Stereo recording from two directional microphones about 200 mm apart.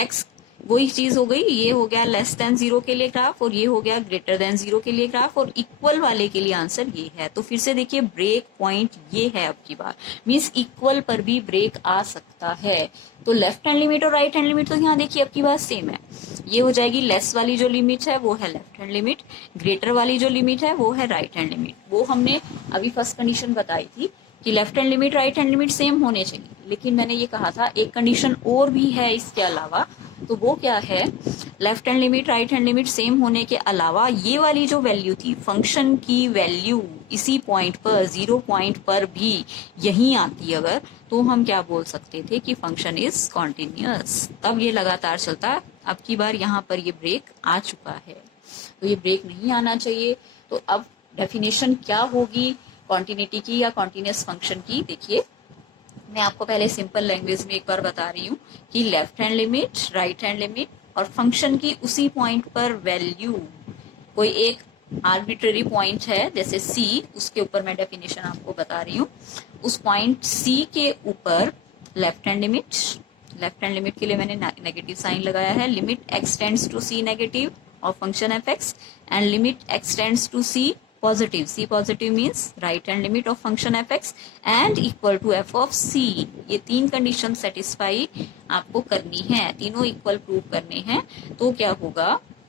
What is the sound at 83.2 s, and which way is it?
A woman's voice, 30° left (ahead or behind).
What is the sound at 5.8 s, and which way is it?
A woman's voice, 35° left (ahead or behind).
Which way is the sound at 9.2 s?
35° left (ahead or behind).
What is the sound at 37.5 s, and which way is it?
A woman's voice, 35° left (ahead or behind).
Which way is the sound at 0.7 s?
35° left (ahead or behind).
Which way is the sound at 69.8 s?
30° left (ahead or behind).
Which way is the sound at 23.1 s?
15° left (ahead or behind).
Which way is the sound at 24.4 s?
25° left (ahead or behind).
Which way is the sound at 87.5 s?
30° left (ahead or behind).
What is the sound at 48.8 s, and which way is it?
A woman's voice, 20° left (ahead or behind).